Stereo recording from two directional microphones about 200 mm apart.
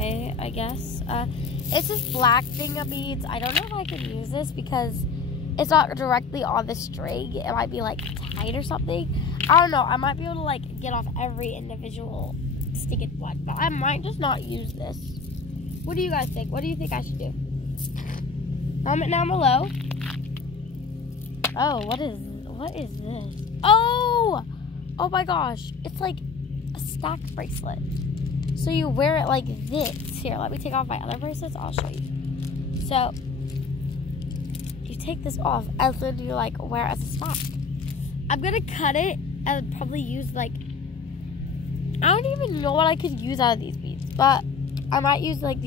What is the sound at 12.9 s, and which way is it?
Speech, 40° left (ahead or behind).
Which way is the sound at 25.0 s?
20° left (ahead or behind).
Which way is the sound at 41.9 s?
35° left (ahead or behind).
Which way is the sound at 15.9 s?
40° left (ahead or behind).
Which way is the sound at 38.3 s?
35° left (ahead or behind).